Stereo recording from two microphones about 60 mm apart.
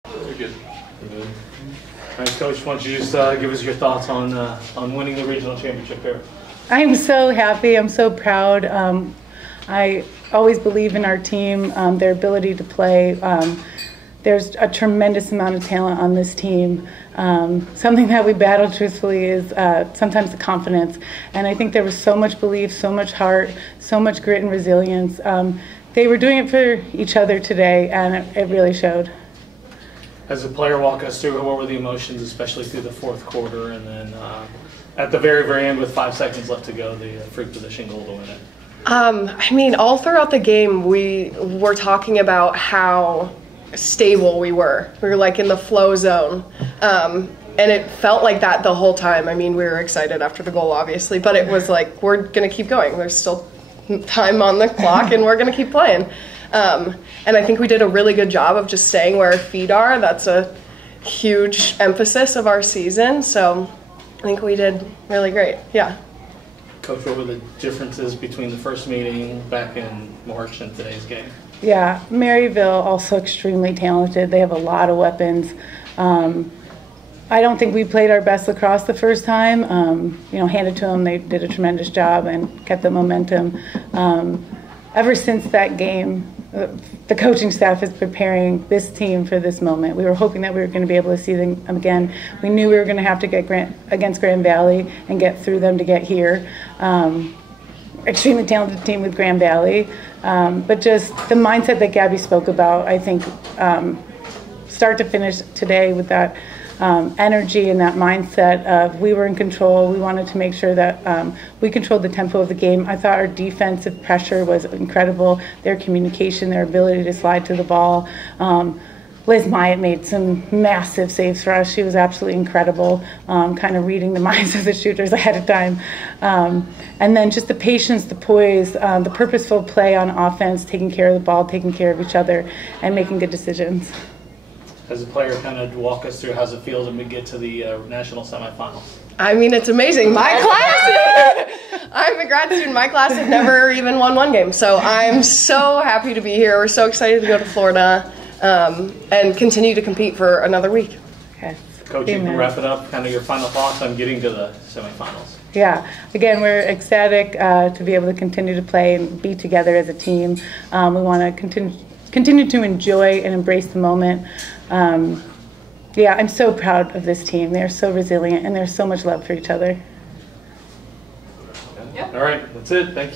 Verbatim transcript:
Very good. Good. Thanks, Coach. Why don't you just uh, give us your thoughts on uh, on winning the regional championship here? I'm so happy. I'm so proud. Um, I always believe in our team, um, their ability to play. Um, there's a tremendous amount of talent on this team. Um, something that we battle truthfully is uh, sometimes the confidence. And I think there was so much belief, so much heart, so much grit and resilience. Um, they were doing it for each other today, and it, it really showed. As a player, walk us through what were the emotions, especially through the fourth quarter, and then uh, at the very, very end with five seconds left to go, the free position goal to win it. Um, I mean, all throughout the game, we were talking about how stable we were. We were like in the flow zone. Um, and it felt like that the whole time. I mean, we were excited after the goal, obviously, but it was like, we're going to keep going. There's still time on the clock, and we're going to keep playing. Um, and I think we did a really good job of just staying where our feet are. That's a huge emphasis of our season. So I think we did really great. Yeah. Coach, what were the differences between the first meeting back in March and today's game? Yeah, Maryville also extremely talented. They have a lot of weapons. Um, I don't think we played our best lacrosse the first time. Um, you know, handed to them, they did a tremendous job and kept the momentum. Um, ever since that game, uh, the coaching staff is preparing this team for this moment. We were hoping that we were going to be able to see them again. We knew we were going to have to get Grant, against Grand Valley and get through them to get here. Um, extremely talented team with Grand Valley. Um, but just the mindset that Gabby spoke about, I think, um, start to finish today with that um, energy and that mindset of we were in control. We wanted to make sure that um, we controlled the tempo of the game. I thought our defensive pressure was incredible. Their communication, their ability to slide to the ball. Um, Liz Myatt made some massive saves for us. She was absolutely incredible, um, kind of reading the minds of the shooters ahead of time. Um, and then just the patience, the poise, um, the purposeful play on offense, taking care of the ball, taking care of each other, and making good decisions. As a player, kind of walk us through how's it feel to get to the uh, national semifinals? I mean, it's amazing. My class, I'm a grad student. My class has never even won one game. So I'm so happy to be here. We're so excited to go to Florida. Um, and continue to compete for another week. Okay. Coach, you can wrap it up, kind of your final thoughts on getting to the semifinals. Yeah, again, we're ecstatic uh, to be able to continue to play and be together as a team. Um, we want to continue, continue to enjoy and embrace the moment. Um, yeah, I'm so proud of this team. They're so resilient, and there's so much love for each other. Okay. Yep. All right, that's it. Thank you.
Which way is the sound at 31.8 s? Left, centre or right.
Centre.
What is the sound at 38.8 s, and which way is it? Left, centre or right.
A woman's voice, centre.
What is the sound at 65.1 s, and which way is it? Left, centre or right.
Speech, left.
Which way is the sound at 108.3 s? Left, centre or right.
Right.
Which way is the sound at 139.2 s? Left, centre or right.
Left.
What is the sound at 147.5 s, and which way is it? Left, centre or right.
Speech, left.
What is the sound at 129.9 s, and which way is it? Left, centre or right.
A woman's voice, right.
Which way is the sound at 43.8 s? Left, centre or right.
Centre.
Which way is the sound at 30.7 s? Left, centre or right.
Centre.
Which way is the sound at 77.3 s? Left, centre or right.
Right.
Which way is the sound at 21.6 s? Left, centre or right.
Right.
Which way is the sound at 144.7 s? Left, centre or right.
Centre.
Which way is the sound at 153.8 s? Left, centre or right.
Left.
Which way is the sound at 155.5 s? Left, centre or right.
Right.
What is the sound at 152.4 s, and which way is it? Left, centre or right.
Speech, left.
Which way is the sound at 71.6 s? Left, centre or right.
Right.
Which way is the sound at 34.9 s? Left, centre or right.
Left.